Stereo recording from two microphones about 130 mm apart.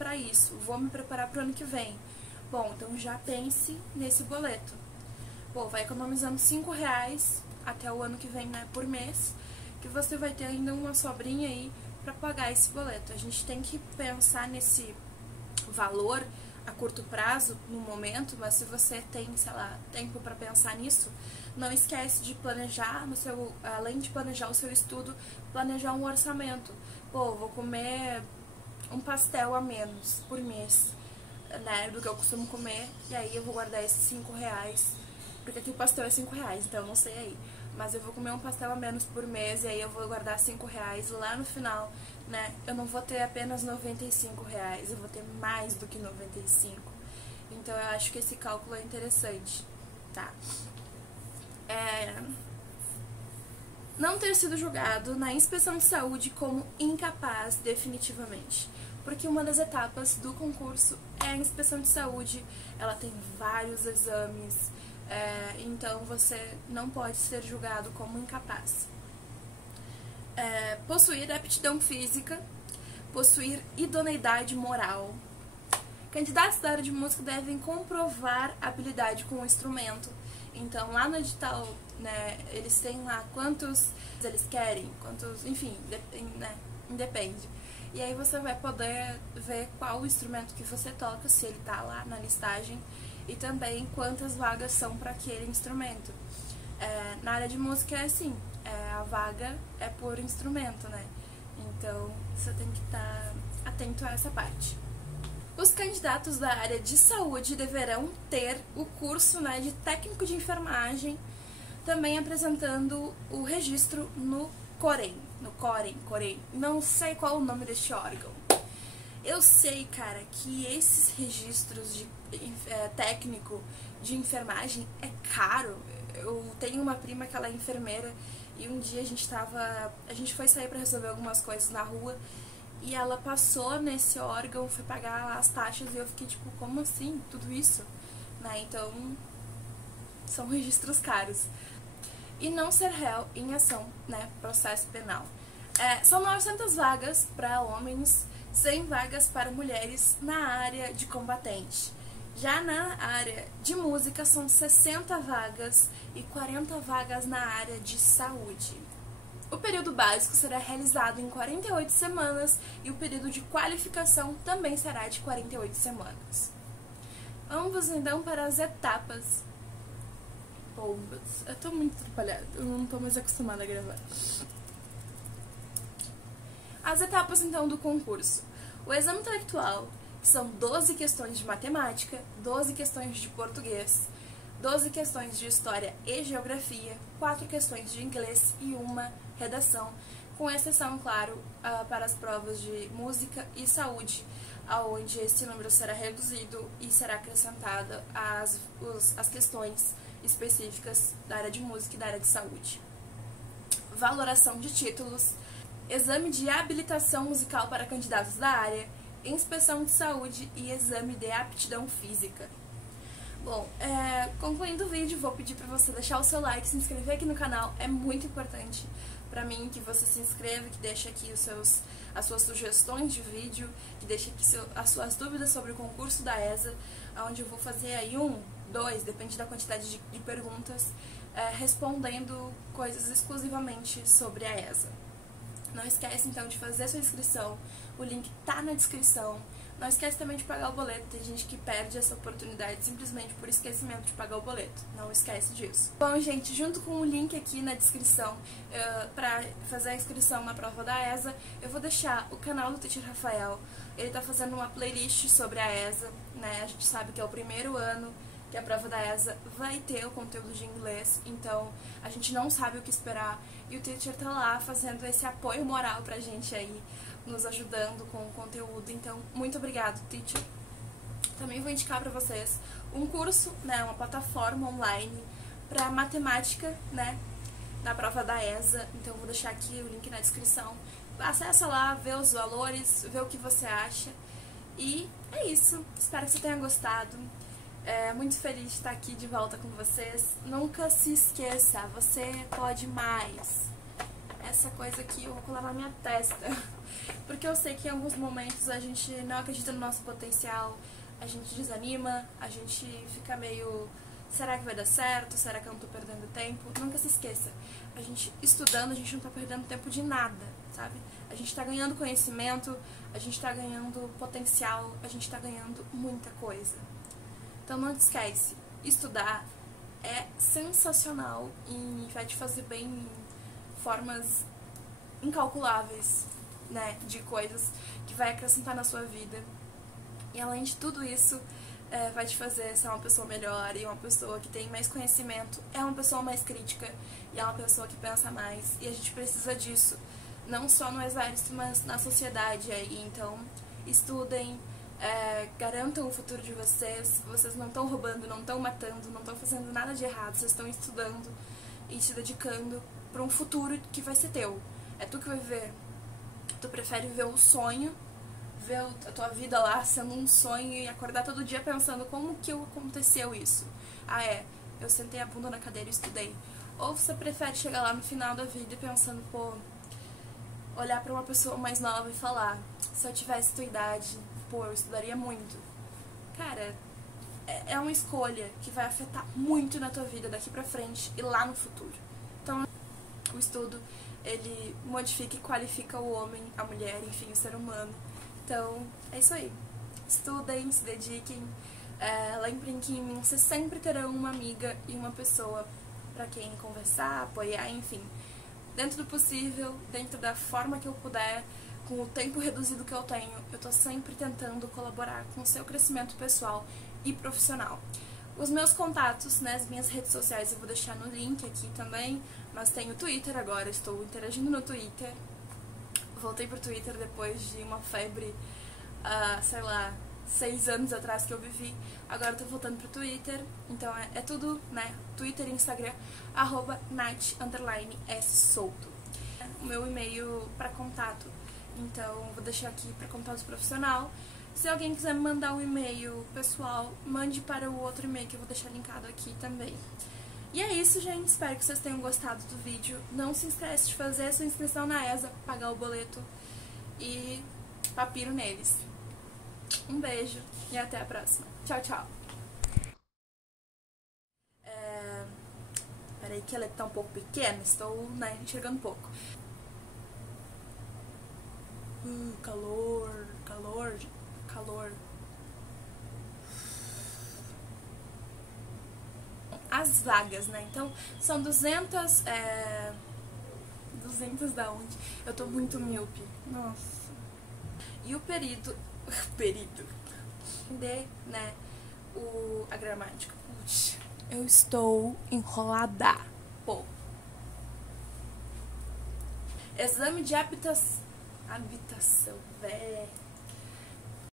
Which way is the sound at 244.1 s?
5° left (ahead or behind).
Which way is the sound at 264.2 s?
10° left (ahead or behind).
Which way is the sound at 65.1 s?
5° left (ahead or behind).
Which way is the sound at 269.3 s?
5° left (ahead or behind).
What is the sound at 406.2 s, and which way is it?
A woman's voice, 5° left (ahead or behind).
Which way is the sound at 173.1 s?
35° right (ahead or behind).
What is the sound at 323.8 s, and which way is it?
A woman's voice, 10° left (ahead or behind).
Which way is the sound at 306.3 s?
5° left (ahead or behind).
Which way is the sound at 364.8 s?
5° left (ahead or behind).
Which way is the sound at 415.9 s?
5° left (ahead or behind).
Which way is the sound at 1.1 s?
5° left (ahead or behind).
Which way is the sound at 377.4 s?
5° left (ahead or behind).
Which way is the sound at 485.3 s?
20° left (ahead or behind).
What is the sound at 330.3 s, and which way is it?
A woman's voice, 5° left (ahead or behind).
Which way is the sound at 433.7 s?
10° left (ahead or behind).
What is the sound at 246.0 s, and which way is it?
A woman's voice, 5° left (ahead or behind).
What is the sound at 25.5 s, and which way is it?
Speech, 10° left (ahead or behind).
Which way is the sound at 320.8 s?
Centre (ahead or behind).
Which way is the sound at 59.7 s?
5° left (ahead or behind).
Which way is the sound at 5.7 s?
5° left (ahead or behind).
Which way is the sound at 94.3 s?
10° left (ahead or behind).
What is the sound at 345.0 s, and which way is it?
A woman's voice, 5° left (ahead or behind).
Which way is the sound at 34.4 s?
5° left (ahead or behind).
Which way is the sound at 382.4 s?
5° left (ahead or behind).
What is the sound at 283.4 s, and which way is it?
A woman's voice, 5° left (ahead or behind).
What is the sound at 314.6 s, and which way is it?
Speech, centre (ahead or behind).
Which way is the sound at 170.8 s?
15° left (ahead or behind).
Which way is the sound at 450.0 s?
10° left (ahead or behind).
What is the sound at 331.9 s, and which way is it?
A woman's voice, 5° left (ahead or behind).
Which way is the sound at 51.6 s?
Centre (ahead or behind).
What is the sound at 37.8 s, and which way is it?
Speech, 10° left (ahead or behind).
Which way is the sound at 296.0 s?
5° left (ahead or behind).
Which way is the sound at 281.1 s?
5° left (ahead or behind).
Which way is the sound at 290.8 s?
Centre (ahead or behind).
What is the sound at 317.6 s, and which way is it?
Speech, 5° left (ahead or behind).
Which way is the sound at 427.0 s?
5° left (ahead or behind).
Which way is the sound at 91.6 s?
10° left (ahead or behind).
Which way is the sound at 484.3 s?
Centre (ahead or behind).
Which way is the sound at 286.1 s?
5° left (ahead or behind).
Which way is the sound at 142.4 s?
Centre (ahead or behind).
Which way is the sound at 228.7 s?
5° left (ahead or behind).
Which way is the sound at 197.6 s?
5° left (ahead or behind).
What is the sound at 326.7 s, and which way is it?
Speech, 5° left (ahead or behind).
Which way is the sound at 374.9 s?
5° left (ahead or behind).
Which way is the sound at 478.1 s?
Centre (ahead or behind).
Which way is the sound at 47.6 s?
5° left (ahead or behind).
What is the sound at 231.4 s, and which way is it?
A woman's voice, 5° left (ahead or behind).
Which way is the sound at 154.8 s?
5° left (ahead or behind).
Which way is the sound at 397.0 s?
5° left (ahead or behind).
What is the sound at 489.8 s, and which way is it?
A woman's voice, 5° left (ahead or behind).